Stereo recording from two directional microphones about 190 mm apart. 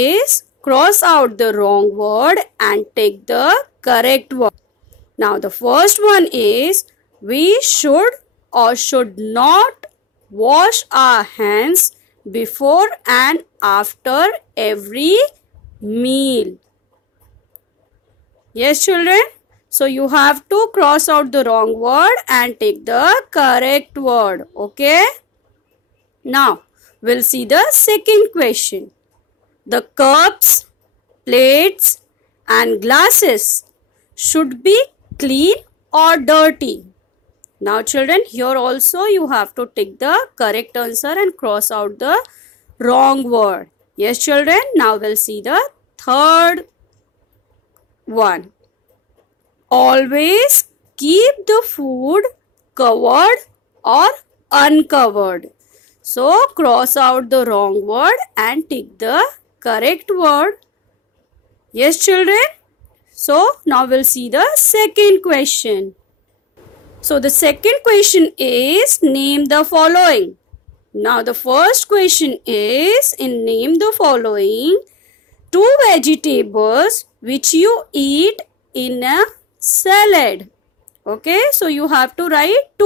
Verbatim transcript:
is cross out the wrong word and take the correct word. Now the first one is we should or should not wash our hands before and after every meal. Yes, children? So you have to cross out the wrong word and take the correct word. Okay? Now, we'll see the second question. The cups, plates and glasses should be clean or dirty? Now children, here also you have to take the correct answer and cross out the wrong word. Yes children, now we'll see the third one. Always keep the food covered or uncovered. So cross out the wrong word and take the correct word. Yes children. So now we'll see the second question. So the second question is name the following. Now the first question is in name the following two vegetables which you eat in a salad. Okay, so you have to write two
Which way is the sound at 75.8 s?
20° left (ahead or behind).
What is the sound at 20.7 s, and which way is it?
Speech, 15° left (ahead or behind).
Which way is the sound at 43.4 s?
15° left (ahead or behind).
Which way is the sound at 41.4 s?
15° left (ahead or behind).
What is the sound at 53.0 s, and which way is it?
A woman's voice, 15° left (ahead or behind).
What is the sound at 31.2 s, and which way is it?
A woman's voice, 15° left (ahead or behind).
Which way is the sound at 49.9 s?
15° left (ahead or behind).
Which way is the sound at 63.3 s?
15° left (ahead or behind).